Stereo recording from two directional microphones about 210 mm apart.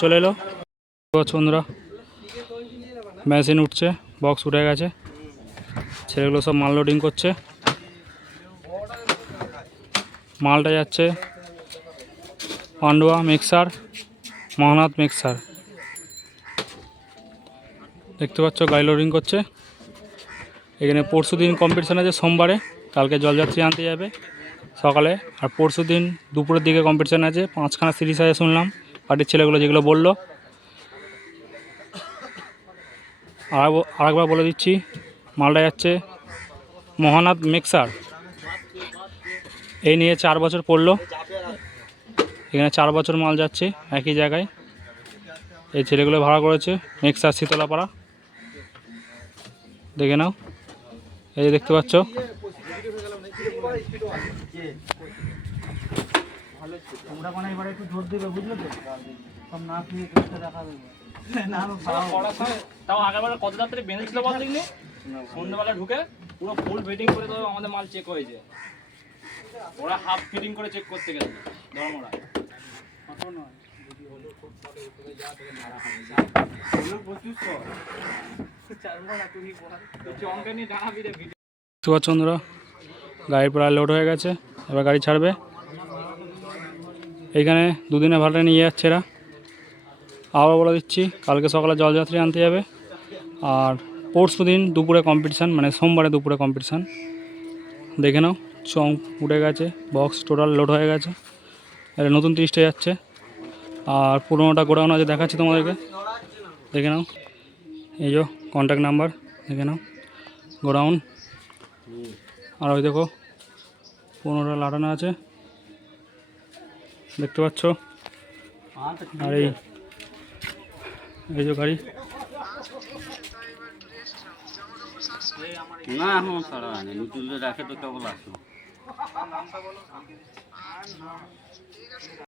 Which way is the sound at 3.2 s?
5° right (ahead or behind).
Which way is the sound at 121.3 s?
10° left (ahead or behind).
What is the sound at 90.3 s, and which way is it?
Speech, centre (ahead or behind).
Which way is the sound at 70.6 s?
15° left (ahead or behind).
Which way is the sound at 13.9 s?
35° right (ahead or behind).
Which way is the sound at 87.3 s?
5° right (ahead or behind).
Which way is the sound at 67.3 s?
15° left (ahead or behind).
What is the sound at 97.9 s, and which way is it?
A man's voice, 5° right (ahead or behind).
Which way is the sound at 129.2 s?
Centre (ahead or behind).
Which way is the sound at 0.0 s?
Centre (ahead or behind).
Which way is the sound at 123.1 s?
10° left (ahead or behind).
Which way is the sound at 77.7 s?
5° left (ahead or behind).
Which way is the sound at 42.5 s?
Centre (ahead or behind).